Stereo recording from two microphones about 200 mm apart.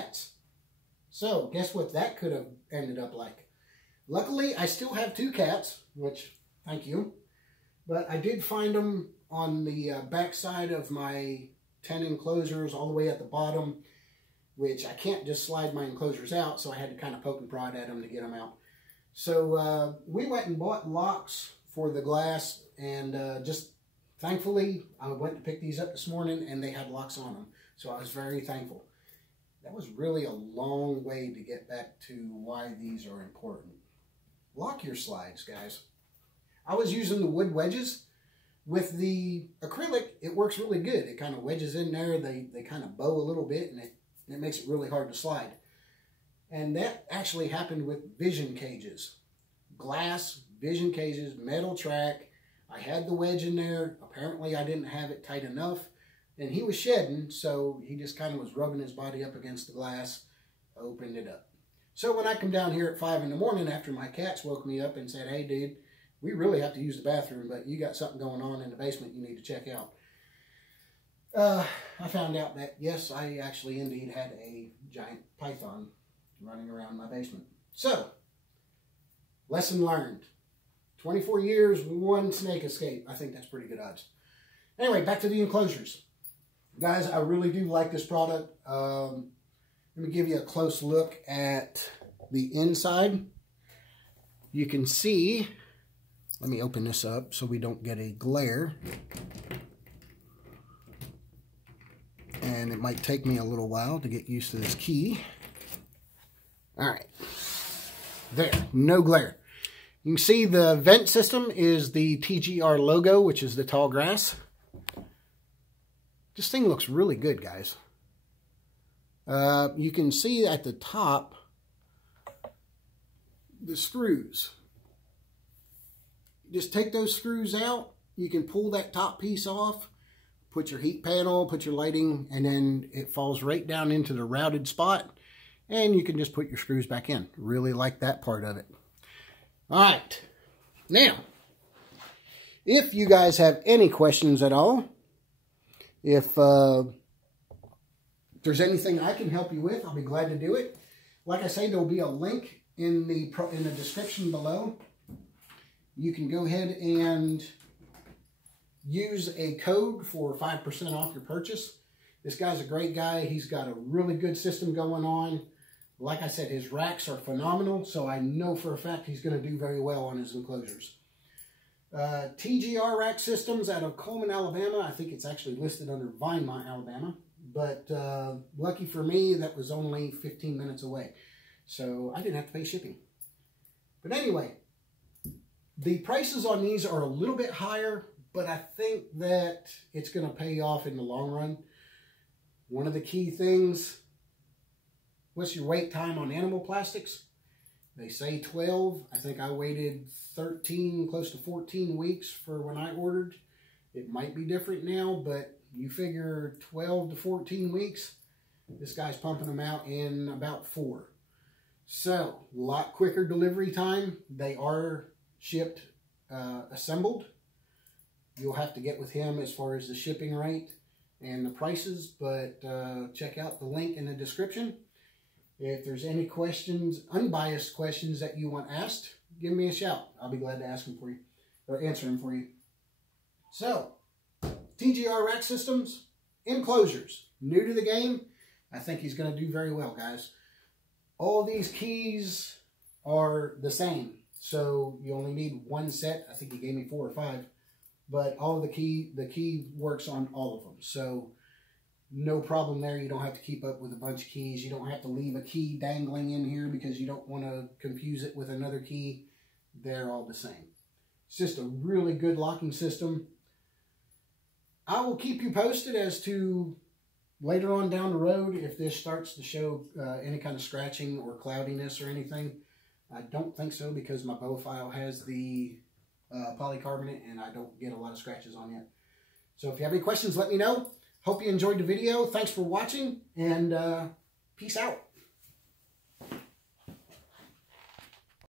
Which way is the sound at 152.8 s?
5° left (ahead or behind).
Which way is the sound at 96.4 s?
30° left (ahead or behind).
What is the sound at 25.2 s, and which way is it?
Speech, centre (ahead or behind).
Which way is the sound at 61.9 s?
5° right (ahead or behind).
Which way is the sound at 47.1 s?
5° right (ahead or behind).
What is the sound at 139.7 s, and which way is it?
Speech, 30° right (ahead or behind).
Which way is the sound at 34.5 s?
Centre (ahead or behind).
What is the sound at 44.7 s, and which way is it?
Speech, 5° left (ahead or behind).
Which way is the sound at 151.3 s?
10° left (ahead or behind).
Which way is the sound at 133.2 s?
10° left (ahead or behind).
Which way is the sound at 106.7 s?
20° left (ahead or behind).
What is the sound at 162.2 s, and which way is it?
Speech, 10° right (ahead or behind).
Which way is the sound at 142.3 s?
25° right (ahead or behind).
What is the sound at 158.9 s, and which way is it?
Speech, 5° right (ahead or behind).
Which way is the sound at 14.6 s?
5° right (ahead or behind).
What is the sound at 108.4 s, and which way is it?
Speech, 15° left (ahead or behind).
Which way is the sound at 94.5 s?
10° left (ahead or behind).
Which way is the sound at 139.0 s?
5° right (ahead or behind).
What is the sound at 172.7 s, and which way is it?
Speech, 10° right (ahead or behind).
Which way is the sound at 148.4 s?
55° right (ahead or behind).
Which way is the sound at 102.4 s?
30° left (ahead or behind).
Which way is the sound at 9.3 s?
5° right (ahead or behind).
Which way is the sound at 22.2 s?
Centre (ahead or behind).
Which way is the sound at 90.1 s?
Centre (ahead or behind).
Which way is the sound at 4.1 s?
5° right (ahead or behind).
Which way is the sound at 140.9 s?
50° right (ahead or behind).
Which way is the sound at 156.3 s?
Centre (ahead or behind).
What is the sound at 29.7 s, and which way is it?
Speech, centre (ahead or behind).